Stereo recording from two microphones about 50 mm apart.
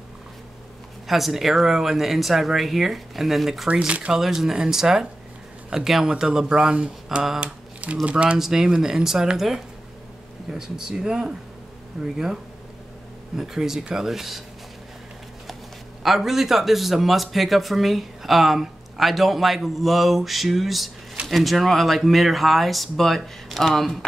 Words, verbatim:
Has an arrow in the inside right here, and then the crazy colors in the inside. Again with the LeBron, uh, LeBron's name in the inside of there. You guys can see that. There we go. And the crazy colors. I really thought this was a must pick up for me. Um, I don't like low shoes in general. I like mid or highs, but um,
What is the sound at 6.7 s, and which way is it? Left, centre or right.
Mantra, centre.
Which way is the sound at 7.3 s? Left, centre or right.
Right.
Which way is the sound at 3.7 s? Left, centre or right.
Right.